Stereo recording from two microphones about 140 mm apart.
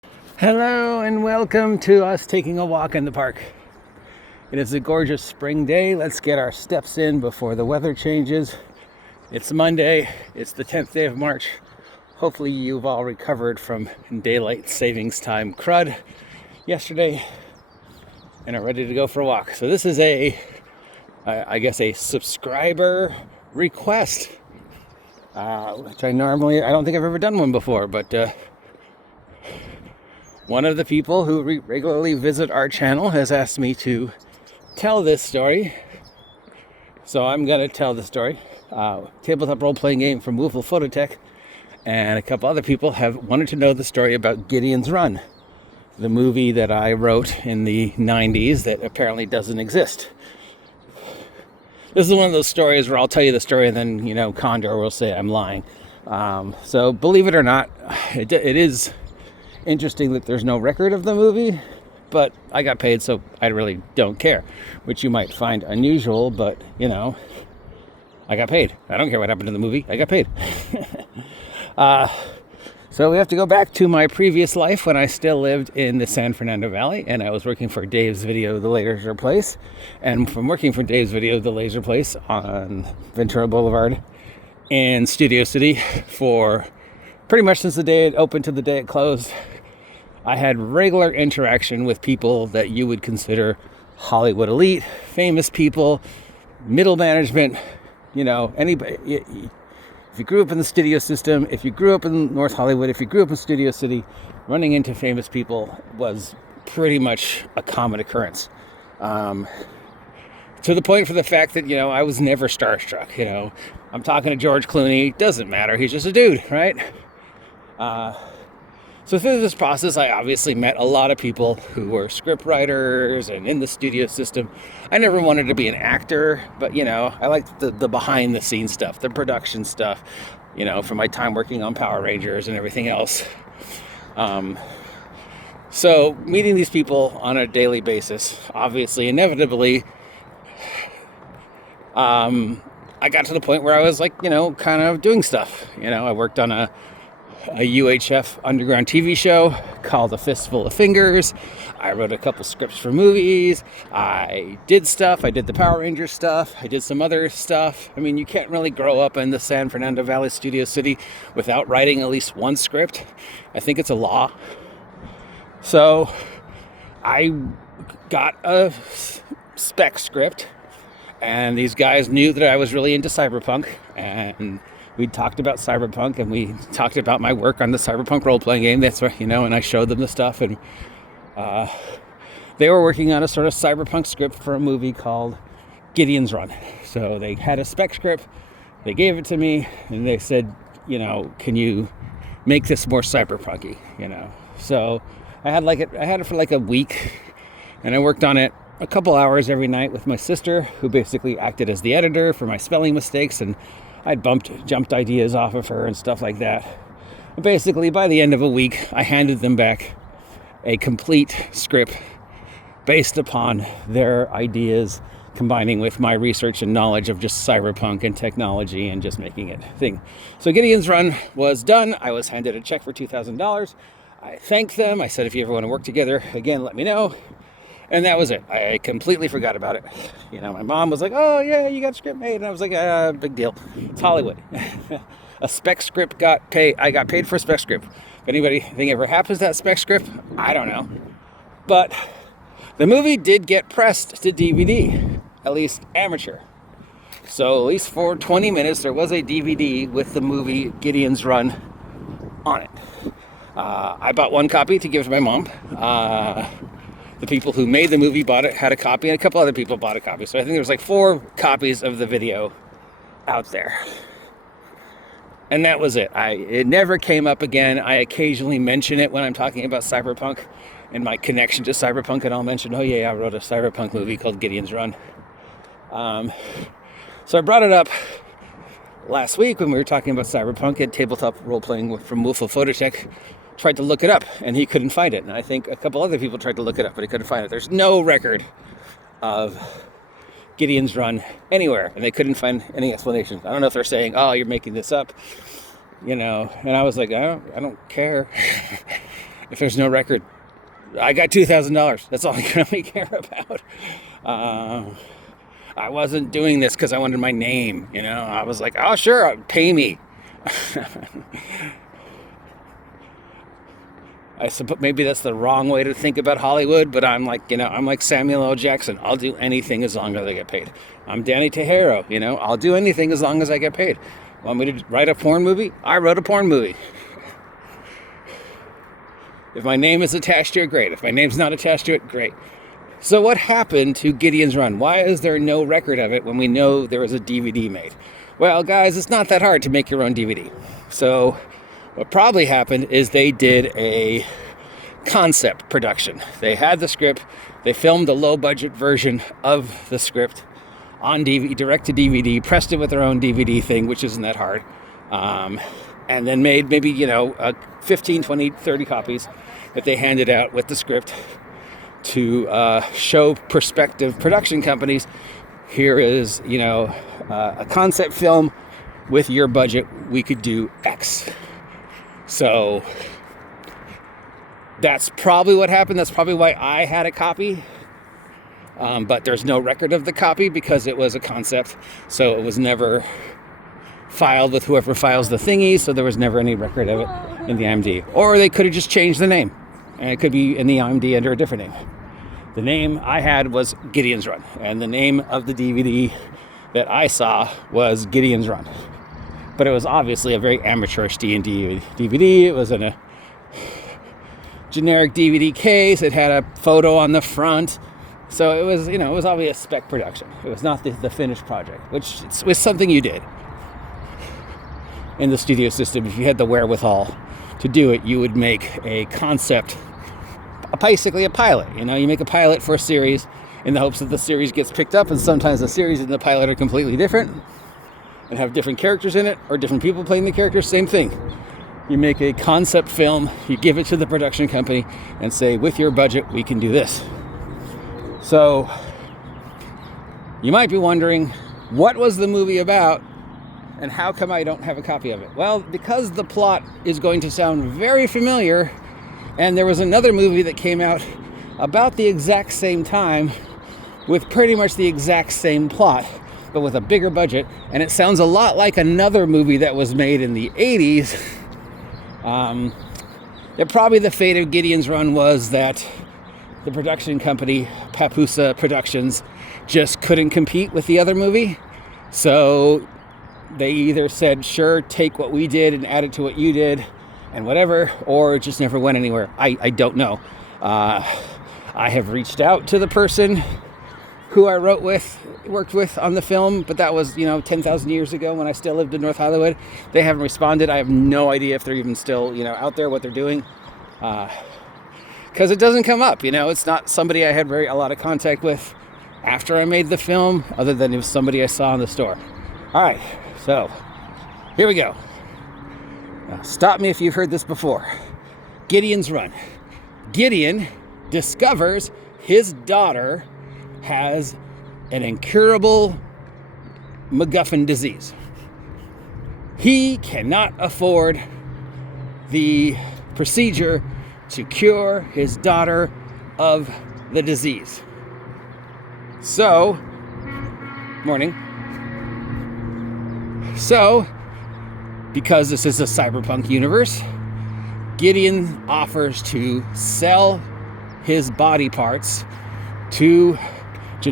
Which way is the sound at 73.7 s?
55° right (ahead or behind).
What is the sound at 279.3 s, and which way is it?
Speech, 65° right (ahead or behind).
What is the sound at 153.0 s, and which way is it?
Speech, 75° right (ahead or behind).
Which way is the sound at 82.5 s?
25° right (ahead or behind).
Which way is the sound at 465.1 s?
90° right.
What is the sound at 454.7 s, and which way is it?
Speech, 90° right.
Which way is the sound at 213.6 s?
65° right (ahead or behind).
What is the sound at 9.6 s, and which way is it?
Speech, 45° right (ahead or behind).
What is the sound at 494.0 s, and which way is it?
Speech, 55° right (ahead or behind).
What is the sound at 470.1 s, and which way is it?
Speech, 70° right (ahead or behind).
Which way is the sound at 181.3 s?
50° right (ahead or behind).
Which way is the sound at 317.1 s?
60° right (ahead or behind).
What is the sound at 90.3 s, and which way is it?
Speech, 60° right (ahead or behind).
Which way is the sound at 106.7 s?
70° right (ahead or behind).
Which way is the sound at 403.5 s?
75° right (ahead or behind).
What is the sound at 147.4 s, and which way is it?
Speech, 90° right.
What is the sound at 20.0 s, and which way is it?
Speech, 90° right.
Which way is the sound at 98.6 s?
55° right (ahead or behind).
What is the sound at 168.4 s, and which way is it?
Speech, 75° right (ahead or behind).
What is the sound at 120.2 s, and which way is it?
Speech, 85° right.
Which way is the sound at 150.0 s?
50° right (ahead or behind).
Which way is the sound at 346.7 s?
65° right (ahead or behind).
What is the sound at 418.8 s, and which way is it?
Speech, 60° right (ahead or behind).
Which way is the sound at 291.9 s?
70° right (ahead or behind).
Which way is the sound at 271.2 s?
80° right.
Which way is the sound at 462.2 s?
55° right (ahead or behind).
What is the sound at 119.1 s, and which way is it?
Speech, 70° right (ahead or behind).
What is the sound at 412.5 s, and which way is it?
Speech, 90° right.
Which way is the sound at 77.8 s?
60° right (ahead or behind).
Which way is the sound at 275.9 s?
40° right (ahead or behind).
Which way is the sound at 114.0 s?
60° right (ahead or behind).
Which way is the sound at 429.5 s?
65° right (ahead or behind).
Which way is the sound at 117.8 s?
45° right (ahead or behind).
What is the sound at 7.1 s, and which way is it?
Speech, 25° right (ahead or behind).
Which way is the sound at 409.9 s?
45° right (ahead or behind).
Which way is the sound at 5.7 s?
30° right (ahead or behind).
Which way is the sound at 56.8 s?
50° right (ahead or behind).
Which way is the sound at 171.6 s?
70° right (ahead or behind).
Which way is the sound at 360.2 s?
90° right.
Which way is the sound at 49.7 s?
40° right (ahead or behind).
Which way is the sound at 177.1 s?
60° right (ahead or behind).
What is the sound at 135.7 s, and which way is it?
Speech, 90° right.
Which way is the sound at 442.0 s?
90° right.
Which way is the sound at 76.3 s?
50° right (ahead or behind).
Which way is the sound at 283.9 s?
75° right (ahead or behind).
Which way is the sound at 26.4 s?
25° right (ahead or behind).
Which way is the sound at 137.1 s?
45° right (ahead or behind).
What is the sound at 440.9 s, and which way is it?
Speech, 50° right (ahead or behind).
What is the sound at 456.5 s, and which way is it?
Speech, 60° right (ahead or behind).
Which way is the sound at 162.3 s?
50° right (ahead or behind).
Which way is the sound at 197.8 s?
70° right (ahead or behind).